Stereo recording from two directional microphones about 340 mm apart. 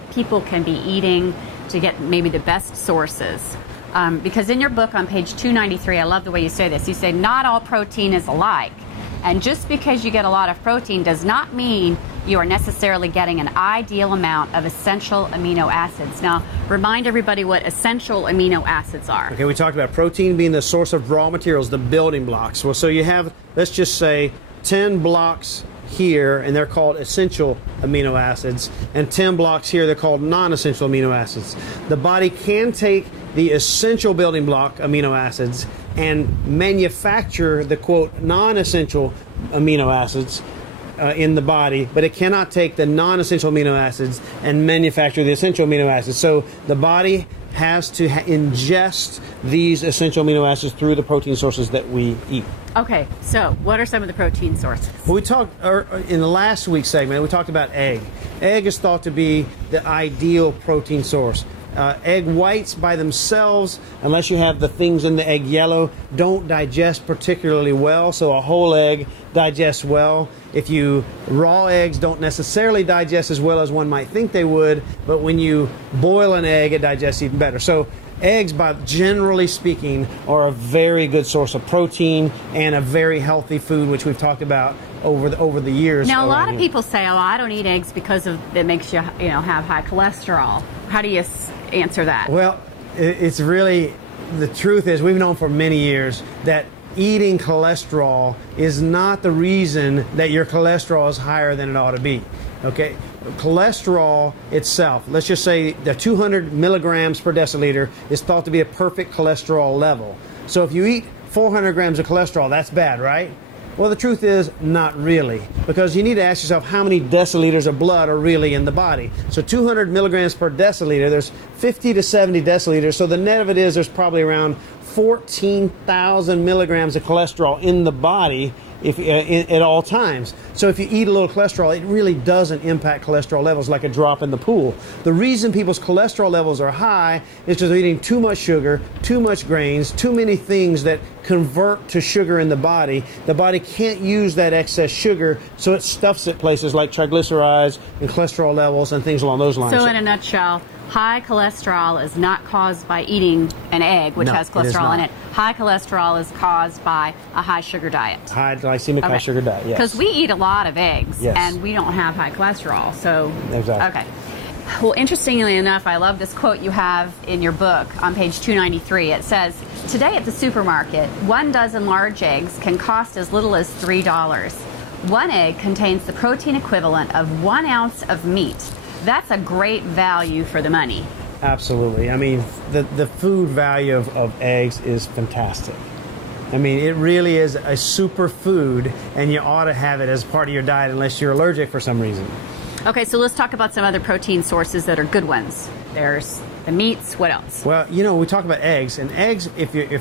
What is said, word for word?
people can be eating to get maybe the best sources. Um, because in your book on page two ninety-three, I love the way you say this. You say not all protein is alike. And just because you get a lot of protein does not mean you are necessarily getting an ideal amount of essential amino acids. Now, remind everybody what essential amino acids are. Okay, we talked about protein being the source of raw materials, the building blocks. Well, so you have, let's just say, ten blocks here, and they're called essential amino acids, and ten blocks here, they're called non-essential amino acids. The body can take the essential building block amino acids and manufacture the, quote, non-essential amino acids uh, in the body, but it cannot take the non-essential amino acids and manufacture the essential amino acids. So the body has to ha ingest these essential amino acids through the protein sources that we eat. Okay, so what are some of the protein sources? Well, we talked uh, in the last week's segment, we talked about egg. Egg is thought to be the ideal protein source. Uh, egg whites by themselves, unless you have the things in the egg yellow, don't digest particularly well, so a whole egg digests well. If you raw eggs don't necessarily digest as well as one might think they would, but when you boil an egg, it digests even better. So eggs, by generally speaking, are a very good source of protein and a very healthy food, which we've talked about over the over the years. Now, a lot of people say, "Oh, I don't eat eggs because of it makes you, you know, have high cholesterol." How do you answer that? Well, it's really, the truth is, we've known for many years that eating cholesterol is not the reason that your cholesterol is higher than it ought to be. Okay, cholesterol itself, let's just say the two hundred milligrams per deciliter is thought to be a perfect cholesterol level. So if you eat four hundred grams of cholesterol, that's bad, right? Well, the truth is, not really, because you need to ask yourself how many deciliters of blood are really in the body. So two hundred milligrams per deciliter, there's fifty to seventy deciliters, so the net of it is there's probably around fourteen thousand milligrams of cholesterol in the body if, uh, in, at all times. So if you eat a little cholesterol, it really doesn't impact cholesterol levels like a drop in the pool. The reason people's cholesterol levels are high is because they're eating too much sugar, too much grains, too many things that convert to sugar in the body. The body can't use that excess sugar, so it stuffs it places like triglycerides and cholesterol levels and things along those lines. So in a nutshell, high cholesterol is not caused by eating an egg, which no, has cholesterol in it. High cholesterol is caused by a high sugar diet. High glycemic, okay. High sugar diet, yes. Because we eat a lot of eggs, yes, and we don't have high cholesterol, so... Exactly. Okay. Well, interestingly enough, I love this quote you have in your book on page two ninety-three. It says, "Today at the supermarket, one dozen large eggs can cost as little as three dollars. One egg contains the protein equivalent of one ounce of meat. That's a great value for the money." Absolutely. I mean, the, the food value of, of eggs is fantastic. I mean, it really is a super food, and you ought to have it as part of your diet unless you're allergic for some reason. Okay, so let's talk about some other protein sources that are good ones. There's the meats. What else? Well, you know, we talk about eggs, and eggs, if you if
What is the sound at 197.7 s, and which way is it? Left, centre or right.
Speech, right.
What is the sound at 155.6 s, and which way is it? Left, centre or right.
A woman's voice, left.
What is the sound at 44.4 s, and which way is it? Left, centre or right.
Speech, right.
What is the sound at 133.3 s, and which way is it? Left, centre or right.
Speech, right.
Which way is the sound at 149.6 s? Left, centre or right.
Left.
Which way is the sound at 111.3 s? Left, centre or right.
Right.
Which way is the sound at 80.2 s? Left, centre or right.
Centre.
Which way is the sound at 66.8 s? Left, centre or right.
Right.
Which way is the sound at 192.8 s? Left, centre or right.
Left.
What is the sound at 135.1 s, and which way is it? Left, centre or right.
Speech, right.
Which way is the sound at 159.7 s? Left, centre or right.
Left.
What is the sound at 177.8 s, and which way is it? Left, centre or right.
Speech, left.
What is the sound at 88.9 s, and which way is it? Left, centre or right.
A woman's voice, left.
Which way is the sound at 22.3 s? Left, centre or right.
Right.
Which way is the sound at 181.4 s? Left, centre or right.
Right.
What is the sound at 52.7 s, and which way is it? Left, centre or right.
Speech, left.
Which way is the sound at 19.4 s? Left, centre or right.
Right.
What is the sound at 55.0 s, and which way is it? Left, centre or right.
Speech, right.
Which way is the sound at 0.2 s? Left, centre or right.
Left.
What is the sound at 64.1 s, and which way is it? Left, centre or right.
Speech, centre.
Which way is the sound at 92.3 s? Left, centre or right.
Right.